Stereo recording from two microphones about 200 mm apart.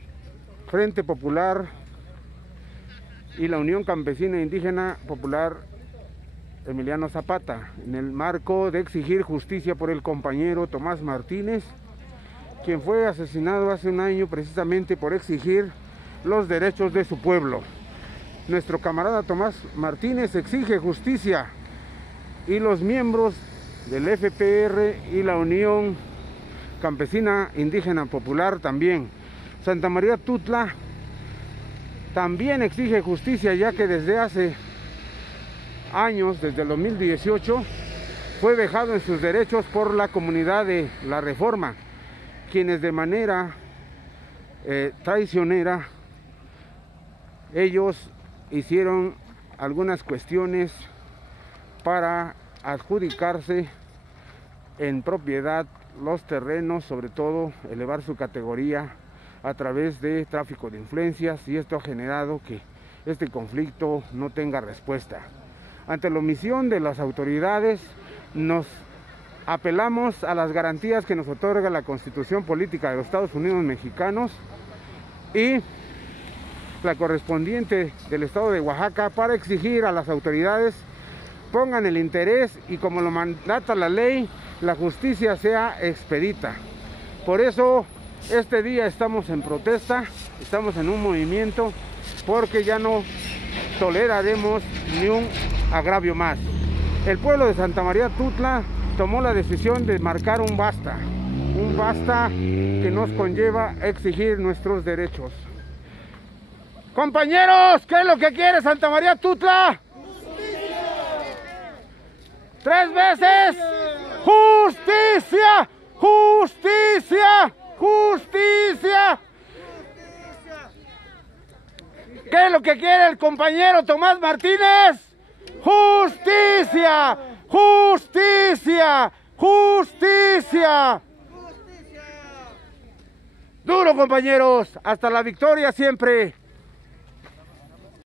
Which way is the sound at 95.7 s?
10° right (ahead or behind).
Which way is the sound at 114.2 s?
10° right (ahead or behind).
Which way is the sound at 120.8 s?
55° right (ahead or behind).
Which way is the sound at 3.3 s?
5° right (ahead or behind).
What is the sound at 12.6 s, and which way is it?
Speech, 10° right (ahead or behind).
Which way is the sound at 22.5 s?
10° right (ahead or behind).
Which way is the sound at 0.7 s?
10° right (ahead or behind).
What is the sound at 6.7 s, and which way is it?
Speech, 5° right (ahead or behind).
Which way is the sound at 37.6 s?
45° right (ahead or behind).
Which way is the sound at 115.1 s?
10° right (ahead or behind).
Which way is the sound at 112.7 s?
5° right (ahead or behind).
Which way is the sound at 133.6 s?
10° right (ahead or behind).